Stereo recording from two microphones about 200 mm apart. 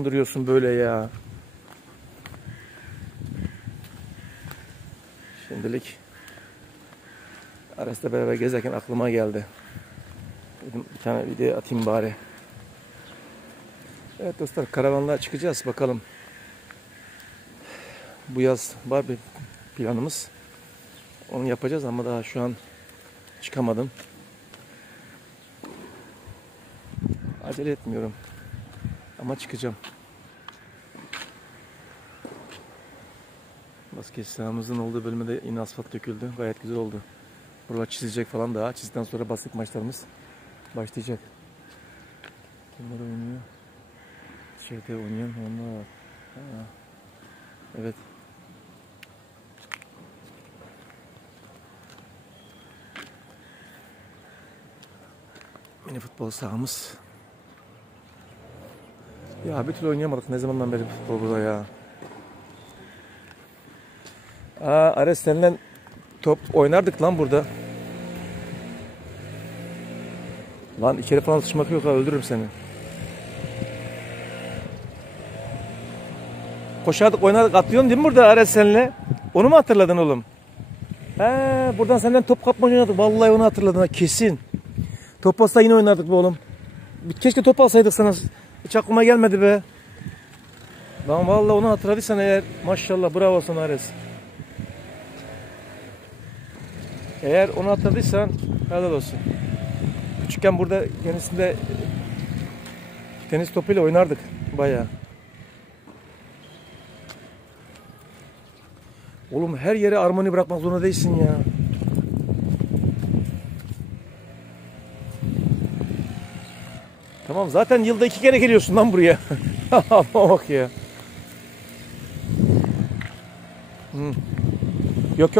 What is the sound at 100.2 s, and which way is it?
Speech, centre (ahead or behind).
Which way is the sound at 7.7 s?
5° right (ahead or behind).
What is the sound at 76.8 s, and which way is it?
Speech, centre (ahead or behind).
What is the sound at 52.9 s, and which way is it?
Vehicle, 5° right (ahead or behind).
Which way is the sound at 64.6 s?
10° left (ahead or behind).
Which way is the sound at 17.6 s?
Centre (ahead or behind).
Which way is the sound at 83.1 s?
5° right (ahead or behind).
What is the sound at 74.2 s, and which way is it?
Vehicle, 45° left (ahead or behind).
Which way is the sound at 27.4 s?
5° right (ahead or behind).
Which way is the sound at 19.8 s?
Centre (ahead or behind).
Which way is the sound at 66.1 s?
Centre (ahead or behind).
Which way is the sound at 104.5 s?
5° right (ahead or behind).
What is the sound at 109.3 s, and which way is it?
Speech, centre (ahead or behind).